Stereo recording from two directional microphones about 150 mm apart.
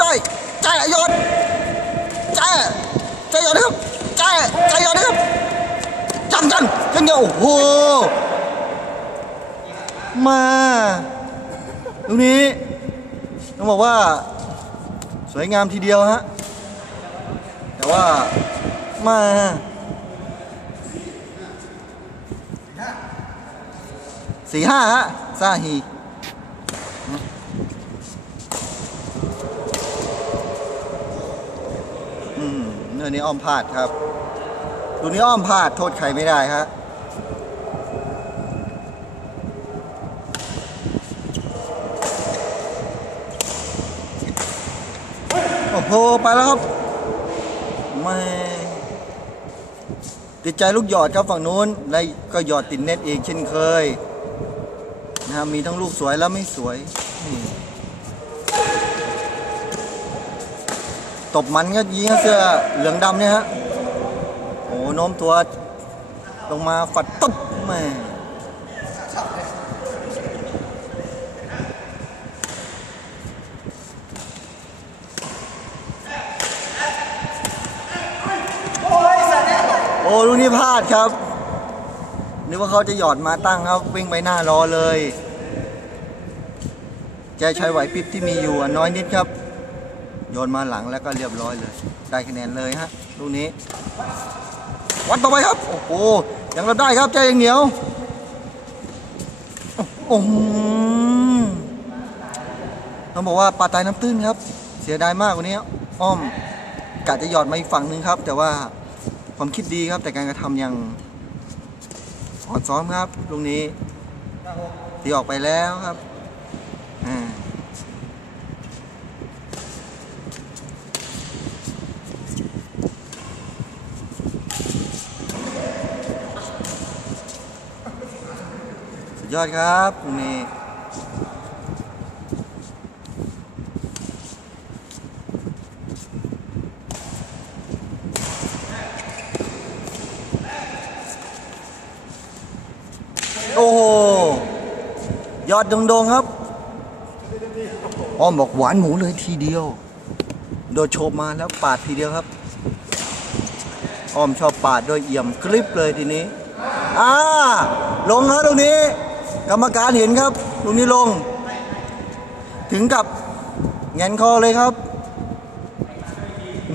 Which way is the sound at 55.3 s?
10° left (ahead or behind).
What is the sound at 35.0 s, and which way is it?
A man's voice, 10° left (ahead or behind).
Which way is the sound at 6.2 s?
5° left (ahead or behind).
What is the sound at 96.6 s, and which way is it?
A man's voice, 5° left (ahead or behind).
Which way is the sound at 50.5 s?
10° left (ahead or behind).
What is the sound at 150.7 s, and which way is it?
Speech, 5° left (ahead or behind).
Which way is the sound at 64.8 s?
10° left (ahead or behind).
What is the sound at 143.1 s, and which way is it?
Whip, 10° left (ahead or behind).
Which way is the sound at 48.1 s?
5° left (ahead or behind).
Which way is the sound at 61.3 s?
10° left (ahead or behind).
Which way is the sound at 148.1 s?
Centre (ahead or behind).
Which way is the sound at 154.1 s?
10° left (ahead or behind).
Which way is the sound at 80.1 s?
10° left (ahead or behind).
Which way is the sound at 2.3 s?
5° left (ahead or behind).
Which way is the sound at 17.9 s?
5° left (ahead or behind).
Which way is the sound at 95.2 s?
5° left (ahead or behind).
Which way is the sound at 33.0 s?
5° left (ahead or behind).